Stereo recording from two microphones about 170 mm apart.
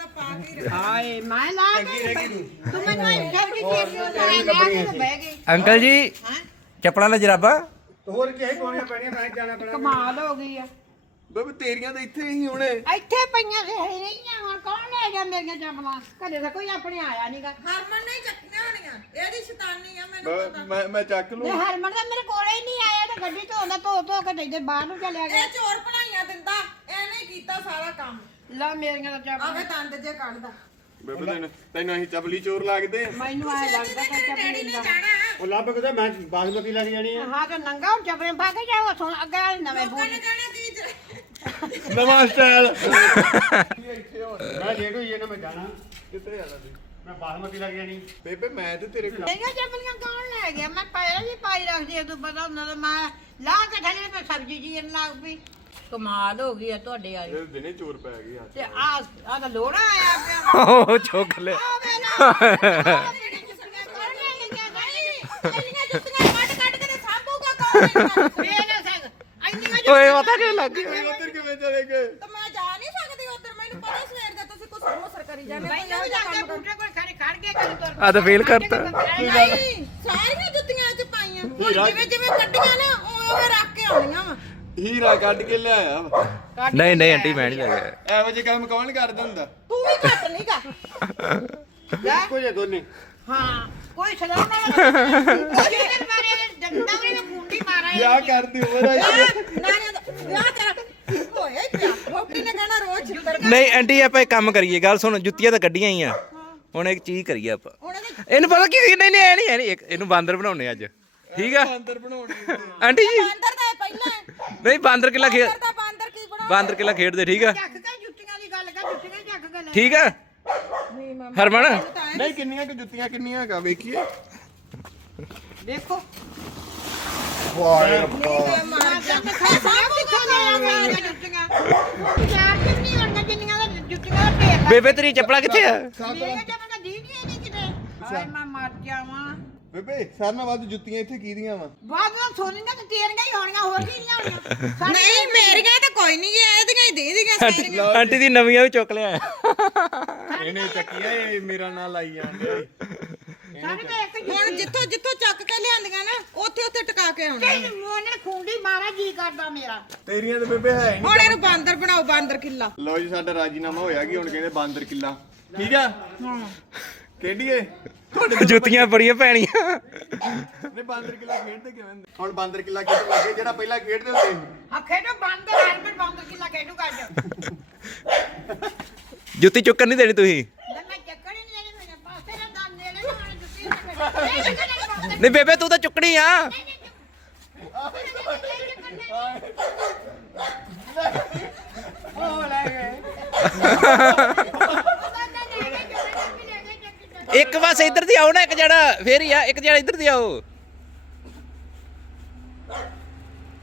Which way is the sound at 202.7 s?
30° right (ahead or behind).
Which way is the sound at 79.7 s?
55° left (ahead or behind).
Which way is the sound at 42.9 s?
Centre (ahead or behind).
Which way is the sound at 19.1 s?
60° left (ahead or behind).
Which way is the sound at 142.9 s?
15° left (ahead or behind).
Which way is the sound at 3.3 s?
60° right (ahead or behind).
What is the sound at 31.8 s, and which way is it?
Speech, 5° right (ahead or behind).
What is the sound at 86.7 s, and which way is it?
A man's voice, 10° left (ahead or behind).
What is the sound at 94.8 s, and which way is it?
Speech, centre (ahead or behind).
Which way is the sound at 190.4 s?
30° right (ahead or behind).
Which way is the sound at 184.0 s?
5° right (ahead or behind).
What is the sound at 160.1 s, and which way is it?
A man's voice, 25° right (ahead or behind).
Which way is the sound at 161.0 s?
90° right.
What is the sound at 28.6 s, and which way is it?
A man's voice, 50° right (ahead or behind).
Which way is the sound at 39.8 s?
60° left (ahead or behind).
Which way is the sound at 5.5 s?
10° left (ahead or behind).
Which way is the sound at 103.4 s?
Centre (ahead or behind).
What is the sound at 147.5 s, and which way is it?
A man's voice, 50° right (ahead or behind).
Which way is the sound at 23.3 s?
25° right (ahead or behind).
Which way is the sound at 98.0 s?
55° right (ahead or behind).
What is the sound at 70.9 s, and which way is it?
A man's voice, 90° right.